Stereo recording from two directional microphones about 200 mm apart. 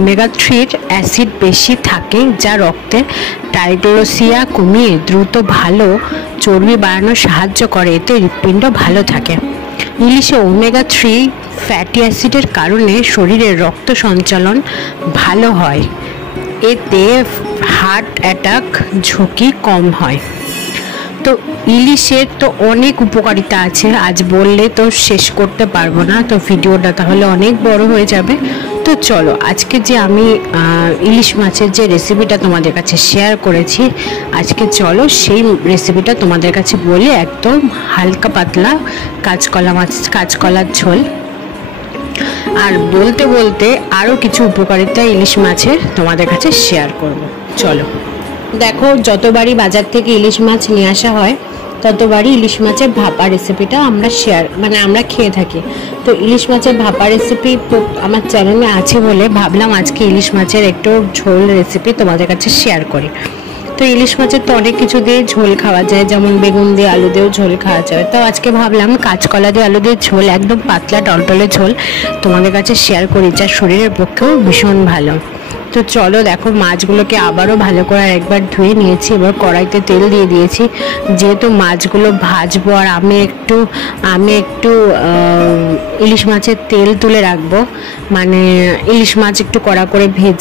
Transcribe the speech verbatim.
Omega থ্রির acid বেশি থাকে, যা রক্তে ট্রাইগ্লিসারিড কমিয়ে দ্রুত ভালো চর্বি বাড়ানোর সাহায্য করে, এতে হৃৎপিণ্ড ভালো থাকে। ইলিশে ওমেগা থ্রি ফ্যাটি অ্যাসিডের কারণে শরীরের রক্ত সঞ্চালন ভালো হয়, এতে হার্ট অ্যাটাক ঝুঁকি কম হয়। তো ইলিশের তো অনেক উপকারিতা আছে, আজ বললে তো শেষ করতে পারবো না, তো ভিডিওটা তাহলে অনেক বড় হয়ে যাবে। তো চলো আজকে যে আমি ইলিশ মাছের যে রেসিপিটা তোমাদের কাছে শেয়ার করেছি, আজকে চলো সেই রেসিপিটা তোমাদের কাছে বলি। একদম হালকা পাতলা কাঁচকলা মাছ কাঁচকলার ঝোল। আর বলতে বলতে আরও কিছু উপকারিতা ইলিশ মাছের তোমাদের কাছে শেয়ার করব। চলো দেখো, যতবারই বাজার থেকে ইলিশ মাছ নিয়ে আসা হয় ততবারই ইলিশ মাছের ভাপা রেসিপিটা আমরা শেয়ার মানে আমরা খেয়ে থাকি। তো ইলিশ মাছের ভাপা রেসিপি আমার চ্যানেলে আছে বলে ভাবলাম আজকে ইলিশ মাছের একটু ঝোল রেসিপি তোমাদের কাছে শেয়ার করি। তো ইলিশ মাছের তো অনেক কিছু দিয়ে ঝোল খাওয়া যায়, যেমন বেগুন দিয়ে আলু দিয়েও ঝোল খাওয়া যায়। তো আজকে ভাবলাম কাঁচকলা দিয়ে আলু দিয়ে ঝোল, একদম পাতলা টলটলে ঝোল তোমাদের কাছে শেয়ার করি, যা শরীরের পক্ষেও ভীষণ ভালো। তো চলো দেখো, মাছগুলোকে আবারও ভালো করে একবার ধুয়ে নিয়েছি। এবার কড়াইতে তেল দিয়ে দিয়েছি, যেহেতু মাছগুলো ভাজবো আর আমি একটু আমি একটু ইলিশ মাছের তেল তুলে রাখবো, মানে ইলিশ মাছ একটু কড়া করে ভেজে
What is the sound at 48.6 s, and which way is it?
A woman's voice, 30° left (ahead or behind).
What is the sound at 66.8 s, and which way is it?
A woman's voice, 30° left (ahead or behind).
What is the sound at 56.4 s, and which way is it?
A woman's voice, 30° left (ahead or behind).